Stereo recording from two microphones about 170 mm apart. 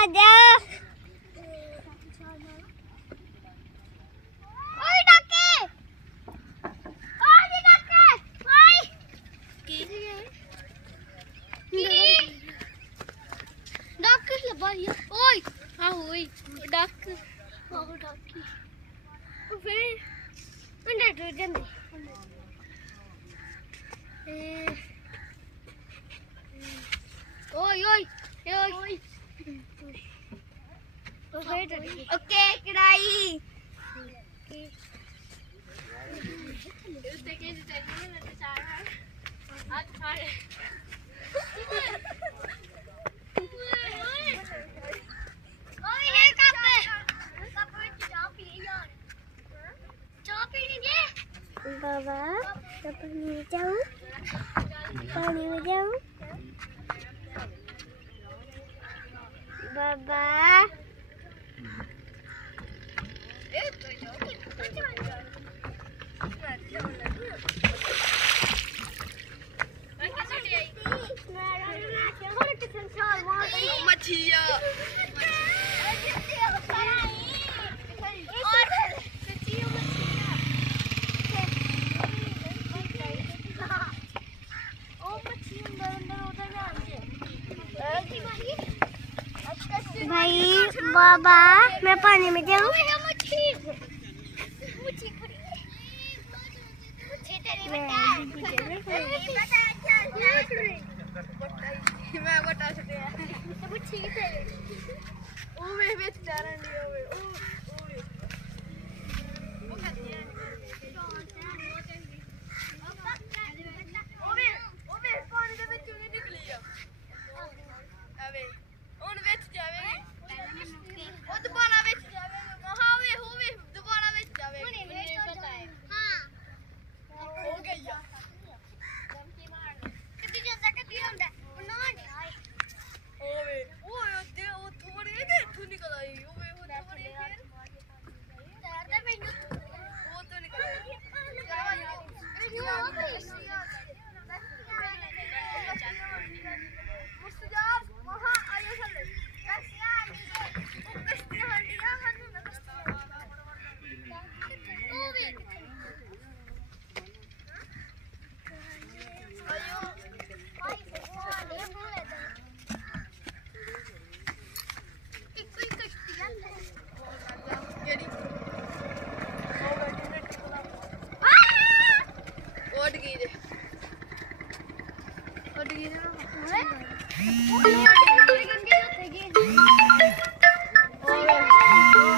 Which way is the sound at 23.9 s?
50° left (ahead or behind).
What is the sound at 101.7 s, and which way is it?
Chop, 80° left.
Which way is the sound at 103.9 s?
85° left.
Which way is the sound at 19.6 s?
45° left (ahead or behind).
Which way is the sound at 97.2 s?
15° left (ahead or behind).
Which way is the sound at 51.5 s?
20° right (ahead or behind).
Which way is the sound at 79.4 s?
35° left (ahead or behind).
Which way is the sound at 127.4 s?
40° left (ahead or behind).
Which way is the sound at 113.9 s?
45° right (ahead or behind).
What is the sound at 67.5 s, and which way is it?
Rowboat, 40° left (ahead or behind).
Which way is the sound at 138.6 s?
30° left (ahead or behind).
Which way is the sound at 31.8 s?
65° left (ahead or behind).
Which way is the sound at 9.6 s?
75° left (ahead or behind).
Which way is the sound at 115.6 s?
25° left (ahead or behind).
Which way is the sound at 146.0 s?
20° left (ahead or behind).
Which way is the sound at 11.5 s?
45° left (ahead or behind).